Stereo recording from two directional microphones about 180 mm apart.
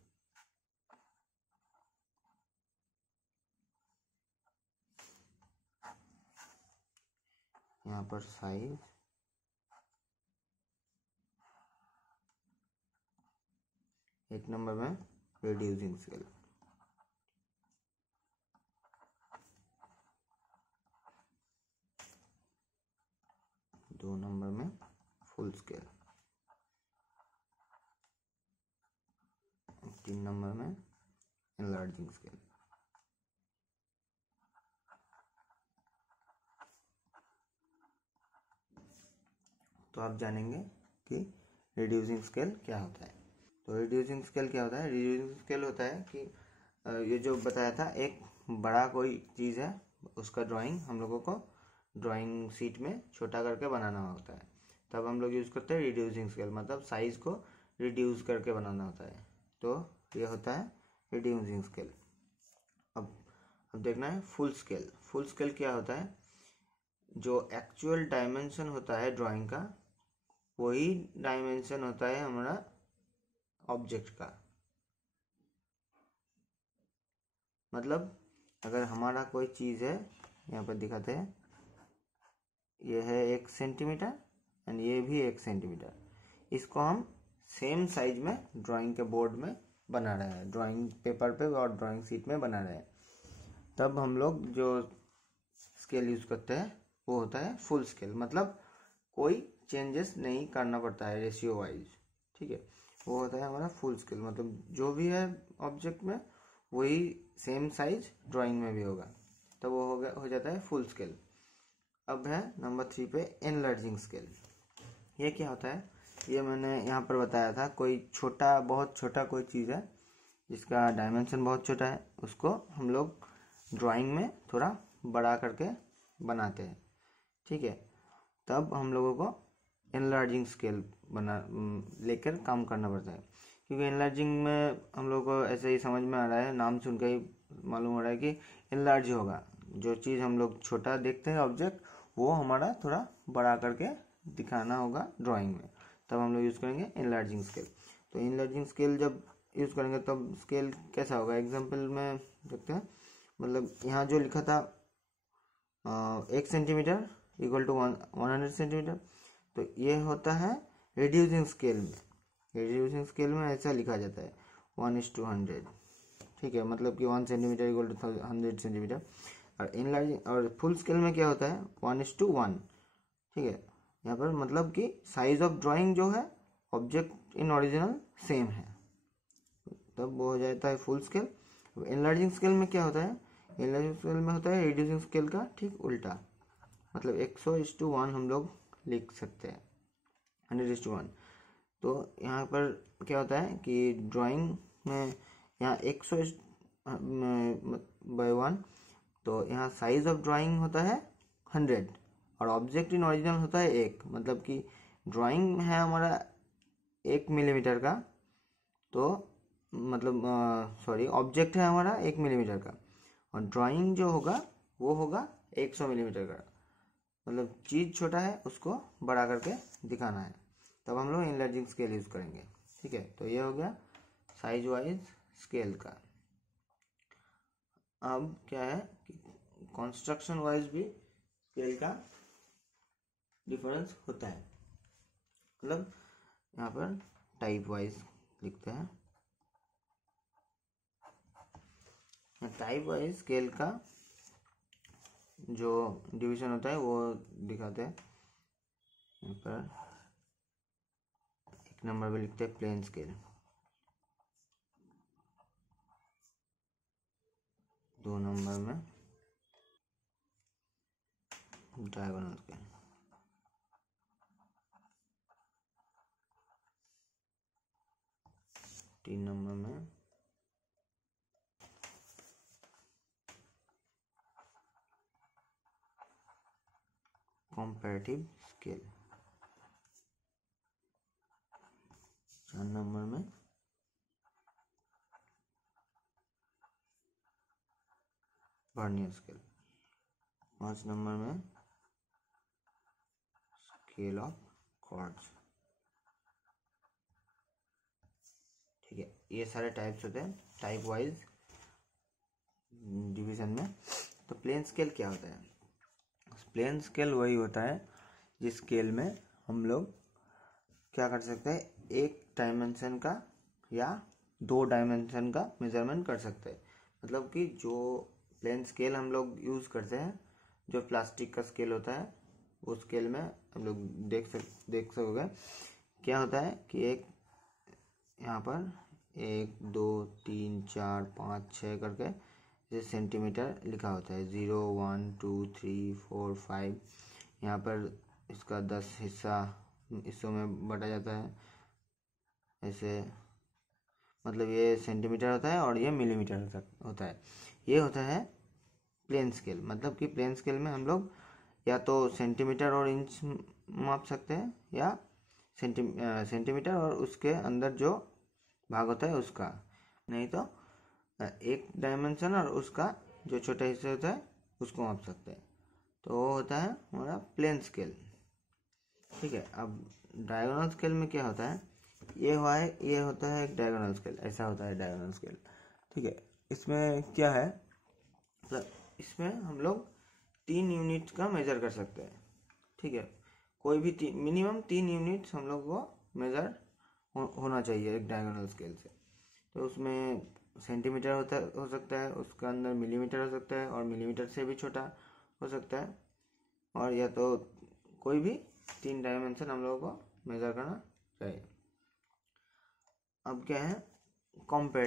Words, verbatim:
यहाँ पर साइज, एक नंबर में रिड्यूसिंग स्केल। दो नंबर में फुल स्केल। तीन नंबर में एनलार्जिंग स्केल। तो आप जानेंगे कि रिड्यूसिंग स्केल क्या होता है। तो रिड्यूसिंग स्केल क्या होता है? रिड्यूसिंग स्केल होता है कि ये जो बताया था, एक बड़ा कोई चीज़ है, उसका ड्राइंग हम लोगों को ड्राइंग शीट में छोटा करके बनाना होता है, तब हम लोग यूज़ करते हैं रिड्यूसिंग स्केल, मतलब साइज़ को रिड्यूस करके बनाना होता है। तो ये होता है रिड्यूसिंग स्केल। अब अब देखना है फुल स्केल। फुल स्केल क्या होता है? जो एक्चुअल डायमेंशन होता है ड्राइंग का, वही डायमेंशन होता है हमारा ऑब्जेक्ट का। मतलब अगर हमारा कोई चीज़ है, यहाँ पर दिखाते हैं, ये है एक सेंटीमीटर एंड ये भी एक सेंटीमीटर, इसको हम सेम साइज में ड्राइंग के बोर्ड में बना रहे हैं, ड्राइंग पेपर पे और ड्राइंग शीट में बना रहे हैं, तब हम लोग जो स्केल यूज़ करते हैं वो होता है फुल स्केल। मतलब कोई चेंजेस नहीं करना पड़ता है रेशियो वाइज, ठीक है, वो होता है हमारा फुल स्केल। मतलब जो भी है ऑब्जेक्ट में वही सेम साइज ड्राइंग में भी होगा, तो वो हो गया हो जाता है फुल स्केल। अब है नंबर थ्री पे एनलार्जिंग स्केल। ये क्या होता है? ये मैंने यहाँ पर बताया था, कोई छोटा, बहुत छोटा कोई चीज़ है जिसका डायमेंशन बहुत छोटा है, उसको हम लोग ड्राइंग में थोड़ा बड़ा करके बनाते हैं, ठीक है, तब हम लोगों को एनलार्जिंग स्केल बना लेकर काम करना पड़ता है। क्योंकि एनलार्जिंग में हम लोग को ऐसे ही समझ में आ रहा है, नाम सुन के ही मालूम हो रहा है कि एनलार्ज होगा। जो चीज़ हम लोग छोटा देखते हैं ऑब्जेक्ट, वो हमारा थोड़ा बड़ा करके दिखाना होगा ड्राइंग में, तब हम लोग यूज़ करेंगे एनलार्जिंग स्केल। तो एनलार्जिंग स्केल जब यूज़ करेंगे तब स्केल कैसा होगा? एग्जाम्पल में देखते हैं, मतलब यहाँ जो लिखा था आ, एक centimetre equal to one one hundred centimetre, तो ये होता है रिड्यूसिंग स्केल में। रिड्यूसिंग स्केल में ऐसा लिखा जाता है वन इज टू हंड्रेड, ठीक है, मतलब कि one centimetre equal two hundred centimetre. और एनलार्जिंग और फुल स्केल में क्या होता है? वन इज टू वन, ठीक है, यहाँ पर मतलब कि साइज ऑफ ड्राइंग जो है ऑब्जेक्ट इन ओरिजिनल सेम है, तब वो हो जाता है फुल स्केल। एनलार्जिंग स्केल में क्या होता है? एनलार्जिंग स्केल में होता है रिड्यूसिंग स्केल का ठीक उल्टा, मतलब एक सौ इज टू वन हम लोग लिख सकते हैं, हंड्रेड इज टू वन। तो यहाँ पर क्या होता है कि ड्राइंग में यहाँ एक सौ बाई वन, तो यहाँ साइज ऑफ ड्राइंग होता है हंड्रेड और ऑब्जेक्ट इन ओरिजिनल होता है एक, मतलब कि ड्राइंग है हमारा एक मिलीमीटर का, तो मतलब सॉरी ऑब्जेक्ट है हमारा एक मिलीमीटर का और ड्राइंग जो होगा वो होगा एक सौ मिलीमीटर का। मतलब चीज़ छोटा है उसको बड़ा करके दिखाना है, तब हम लोग इनलार्जिंग स्केल यूज़ करेंगे। ठीक है, तो ये हो गया साइज वाइज स्केल का। अब क्या है कि कंस्ट्रक्शन वाइज भी स्केल का डिफरेंस होता है। मतलब यहाँ पर टाइप वाइज लिखते हैं, टाइप वाइज स्केल का जो डिवीजन होता है वो दिखाते हैं। यहाँ पर एक नंबर में लिखते हैं प्लेन स्केल, दो नंबर में डायगोनल स्केल, तीन नंबर में कंपैरेटिव स्केल, चार नंबर में वर्नियर स्केल, पाँच नंबर में स्केल ऑफ कॉर्ड्स। ठीक है, ये सारे टाइप्स होते हैं टाइप वाइज डिवीजन में। तो प्लेन स्केल क्या होता है? प्लेन स्केल वही होता है जिस स्केल में हम लोग क्या कर सकते हैं, एक डायमेंशन का या दो डायमेंशन का मेजरमेंट कर सकते हैं। मतलब कि जो प्लेन स्केल हम लोग यूज़ करते हैं, जो प्लास्टिक का स्केल होता है, वो स्केल में हम लोग देख सक देख सकोगे क्या होता है कि एक यहाँ पर एक दो तीन चार पाँच छः करके जैसे सेंटीमीटर लिखा होता है, zero one two three four five. यहाँ पर इसका दस हिस्सा हिस्सों में बांटा जाता है ऐसे, मतलब ये सेंटीमीटर होता है और ये मिलीमीटर होता है। ये होता है प्लेन स्केल। मतलब कि प्लेन स्केल में हम लोग या तो सेंटीमीटर और इंच माप सकते हैं या सेंटी सेंटीमीटर और उसके अंदर जो भाग होता है उसका, नहीं तो एक डायमेंशन और उसका जो छोटा हिस्सा होता है उसको माप सकते हैं। तो वो होता है हमारा प्लेन स्केल। ठीक है, अब डायगोनल स्केल में क्या होता है, ये हुआ है ये होता है एक डायगोनल स्केल, ऐसा होता है डायगोनल स्केल। ठीक है, इसमें क्या है, मतलब इसमें हम लोग तीन यूनिट का मेजर कर सकते हैं। ठीक है, कोई भी ती, मिनिमम तीन यूनिट्स हम लोग को मेजर हो, होना चाहिए एक डायगोनल स्केल से। तो उसमें सेंटीमीटर होता हो सकता है, उसका अंदर मिलीमीटर हो सकता है और मिलीमीटर से भी छोटा हो सकता है, और या तो कोई भी तीन डायमेंशन हम लोगों को मेजर करना चाहिए। अब क्या है कंपेयर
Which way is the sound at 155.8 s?
15° left (ahead or behind).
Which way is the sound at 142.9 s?
15° left (ahead or behind).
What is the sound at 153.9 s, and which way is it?
Speech, 15° left (ahead or behind).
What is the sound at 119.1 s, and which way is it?
Speech, 15° left (ahead or behind).